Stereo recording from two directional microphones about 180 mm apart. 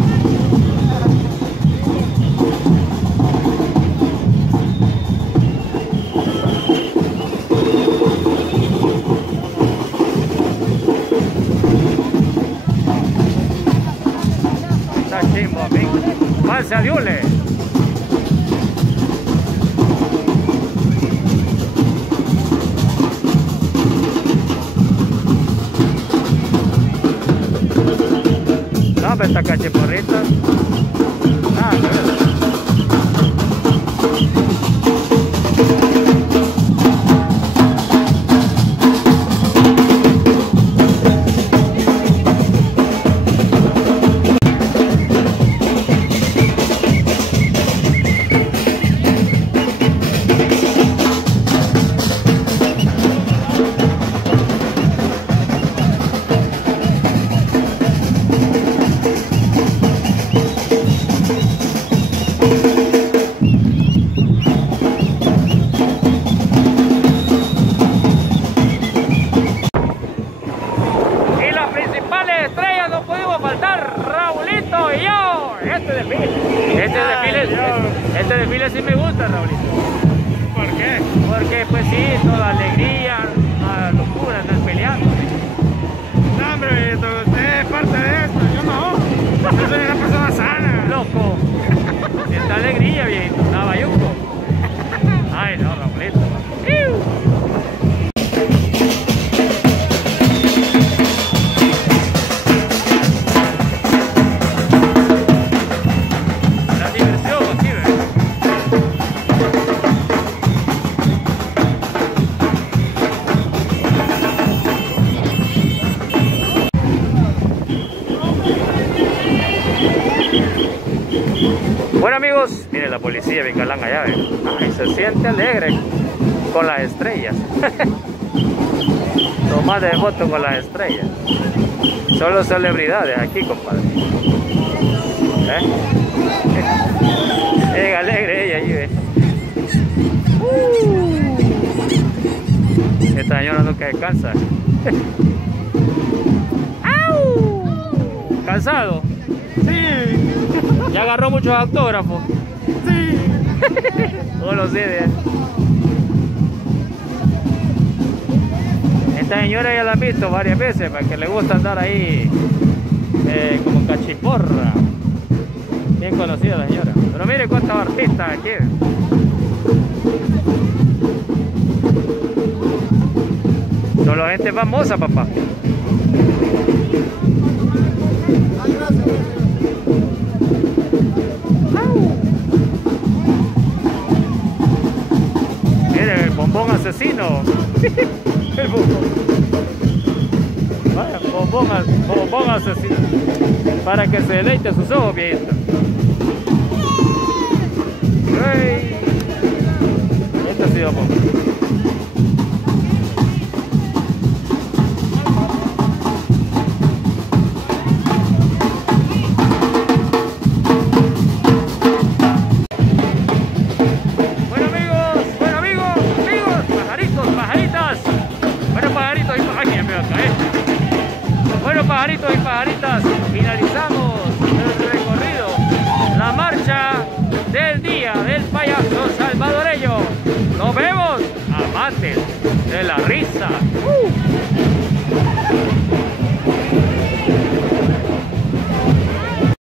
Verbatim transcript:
Adiós. No, pero esta cacheporrita. Ah, este desfile sí me gusta, Raulito. ¿Por qué? Porque pues sí, toda alegría, a locura, están peleando. No, hombre, usted es parte de esto, yo no. Yo soy una persona sana. Loco. Esta alegría, viejito, Nabayuco. Ay, no, Raulito. Bueno amigos, miren la policía bien galán allá, ¿ven? Ay, se siente alegre con las estrellas. Tomar de foto con las estrellas. Solo celebridades aquí, compadre. ¿Eh? Bien alegre ella allí, ¿ven? Uh. Esta señora nunca descansa. ¡Au! ¿Cansado? Sí. ¿Ya agarró muchos autógrafos? Sí. No lo sé. Esta señora ya la han visto varias veces, porque le gusta andar ahí eh, como cachiporra. Bien conocida la señora. Pero mire cuántos artistas aquí. Solo gente famosa, papá. Miren, el bombón asesino. El bombón. Vaya, bombón, bombón asesino. Para que se deleite sus ojos, viejito. Hey. Este ha sido bombón. Pajaritos y pajaritas, finalizamos el recorrido, la marcha del día del payaso salvadoreño. Nos vemos, amantes de la risa. Uh.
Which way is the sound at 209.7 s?
Centre (ahead or behind).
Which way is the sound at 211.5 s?
10° left (ahead or behind).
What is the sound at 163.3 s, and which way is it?
Speech, 20° left (ahead or behind).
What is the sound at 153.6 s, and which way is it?
Speech, 20° left (ahead or behind).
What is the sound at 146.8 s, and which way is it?
Music, 10° left (ahead or behind).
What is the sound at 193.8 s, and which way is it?
Speech, 25° left (ahead or behind).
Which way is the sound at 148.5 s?
20° left (ahead or behind).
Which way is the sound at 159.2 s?
10° left (ahead or behind).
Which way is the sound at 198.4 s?
15° left (ahead or behind).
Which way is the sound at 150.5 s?
35° left (ahead or behind).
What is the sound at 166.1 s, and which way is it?
Speech, 25° left (ahead or behind).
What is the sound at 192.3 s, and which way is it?
Speech, 20° left (ahead or behind).